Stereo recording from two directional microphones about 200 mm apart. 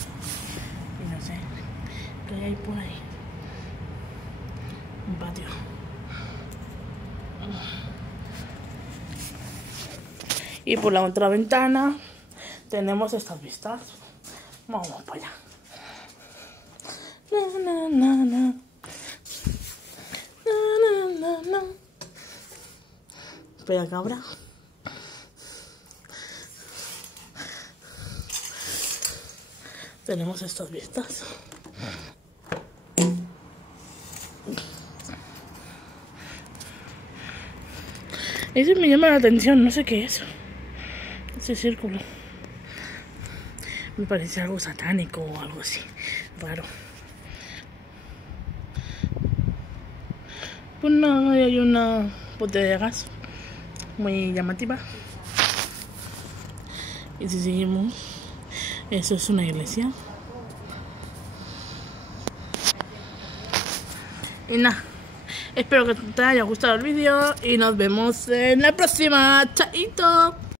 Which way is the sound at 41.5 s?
10° right (ahead or behind).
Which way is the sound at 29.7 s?
5° left (ahead or behind).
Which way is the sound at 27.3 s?
15° left (ahead or behind).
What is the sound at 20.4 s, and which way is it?
Humming, 20° left (ahead or behind).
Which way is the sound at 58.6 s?
40° right (ahead or behind).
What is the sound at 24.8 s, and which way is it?
Gasp, 20° left (ahead or behind).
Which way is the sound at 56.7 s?
35° right (ahead or behind).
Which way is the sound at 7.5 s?
20° right (ahead or behind).